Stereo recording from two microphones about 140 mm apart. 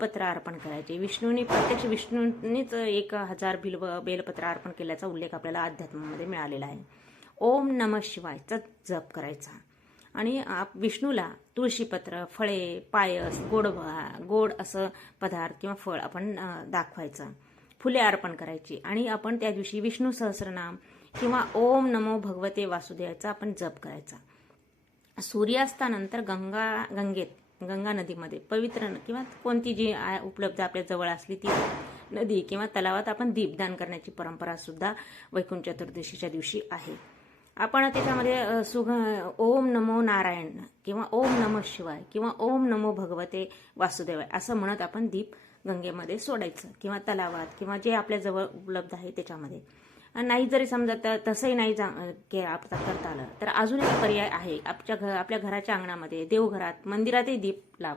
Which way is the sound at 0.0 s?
15° left (ahead or behind).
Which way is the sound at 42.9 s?
20° left (ahead or behind).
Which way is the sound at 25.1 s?
5° left (ahead or behind).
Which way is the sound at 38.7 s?
10° left (ahead or behind).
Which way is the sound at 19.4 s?
10° left (ahead or behind).